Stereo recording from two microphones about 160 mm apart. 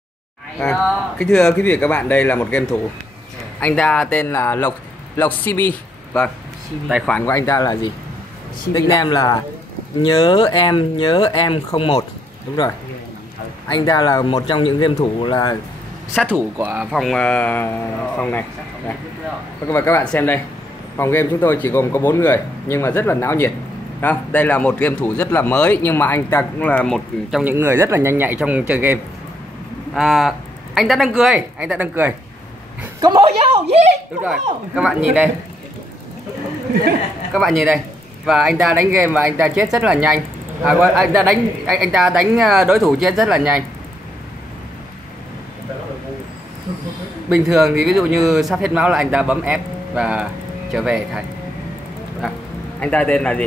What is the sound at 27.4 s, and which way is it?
Speech, 15° right (ahead or behind).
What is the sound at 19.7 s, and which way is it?
A man's voice, 15° left (ahead or behind).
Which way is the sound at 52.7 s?
10° left (ahead or behind).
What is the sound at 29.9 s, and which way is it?
Speech, centre (ahead or behind).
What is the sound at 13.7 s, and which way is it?
Speech, 25° left (ahead or behind).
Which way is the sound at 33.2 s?
40° right (ahead or behind).